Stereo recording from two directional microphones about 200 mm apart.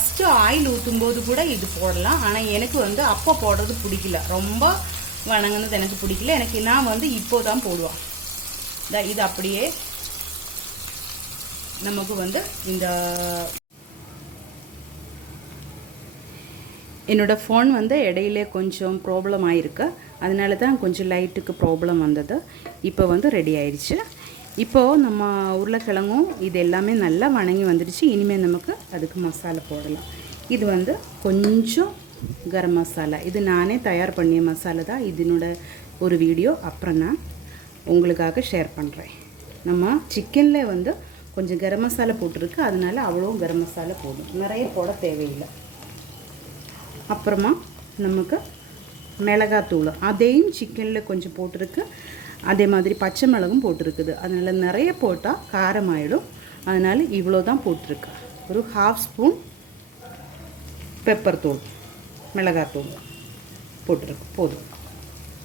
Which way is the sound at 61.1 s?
45° right (ahead or behind).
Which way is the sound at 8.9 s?
35° right (ahead or behind).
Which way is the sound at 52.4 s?
50° right (ahead or behind).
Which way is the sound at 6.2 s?
40° right (ahead or behind).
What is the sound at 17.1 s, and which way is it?
A woman's voice, 45° right (ahead or behind).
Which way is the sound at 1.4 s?
40° right (ahead or behind).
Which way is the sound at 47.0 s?
60° right (ahead or behind).